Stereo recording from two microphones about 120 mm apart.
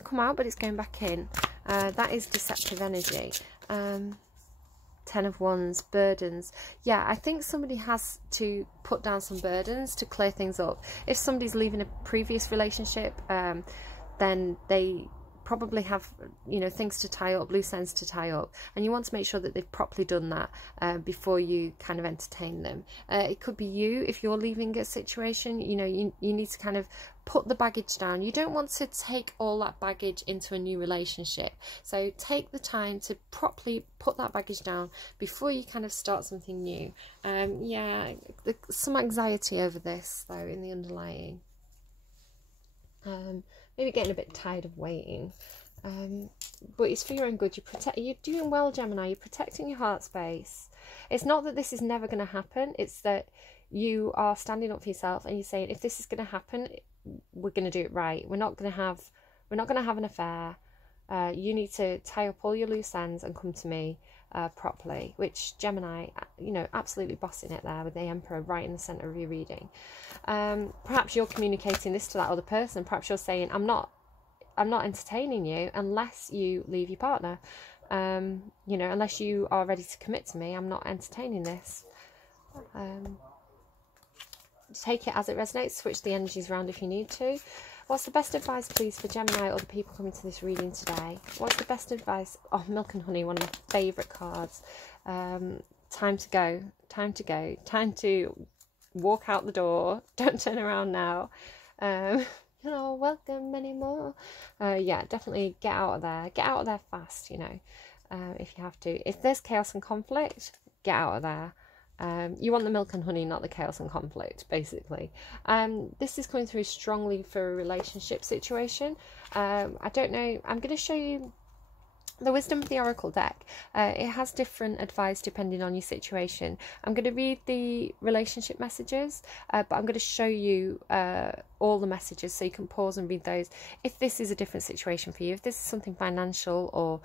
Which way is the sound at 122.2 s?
20° left (ahead or behind).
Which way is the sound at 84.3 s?
20° left (ahead or behind).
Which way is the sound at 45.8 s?
30° left (ahead or behind).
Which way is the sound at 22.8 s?
35° right (ahead or behind).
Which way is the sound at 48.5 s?
30° left (ahead or behind).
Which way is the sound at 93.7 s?
25° left (ahead or behind).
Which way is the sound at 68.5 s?
25° left (ahead or behind).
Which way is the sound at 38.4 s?
30° right (ahead or behind).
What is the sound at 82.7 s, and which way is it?
Speech, 15° left (ahead or behind).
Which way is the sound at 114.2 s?
25° left (ahead or behind).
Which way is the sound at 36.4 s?
55° right (ahead or behind).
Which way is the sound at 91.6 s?
25° left (ahead or behind).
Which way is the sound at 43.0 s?
50° left (ahead or behind).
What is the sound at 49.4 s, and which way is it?
A woman's voice, 20° left (ahead or behind).